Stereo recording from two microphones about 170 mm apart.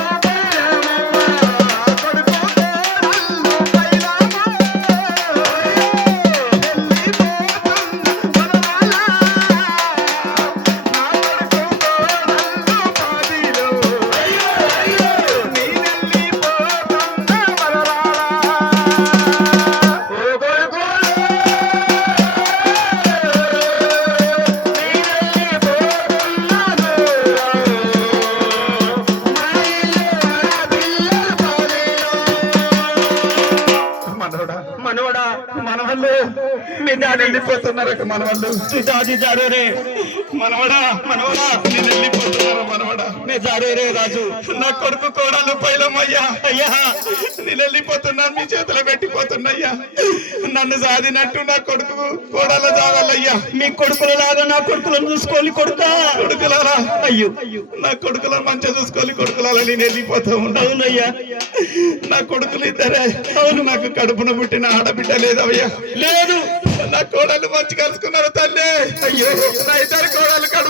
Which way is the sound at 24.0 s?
10° left (ahead or behind).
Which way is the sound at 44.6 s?
45° right (ahead or behind).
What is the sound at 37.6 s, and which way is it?
A man's voice, 40° right (ahead or behind).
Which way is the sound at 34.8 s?
10° left (ahead or behind).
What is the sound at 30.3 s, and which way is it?
Music, 10° left (ahead or behind).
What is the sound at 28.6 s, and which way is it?
Music, 10° left (ahead or behind).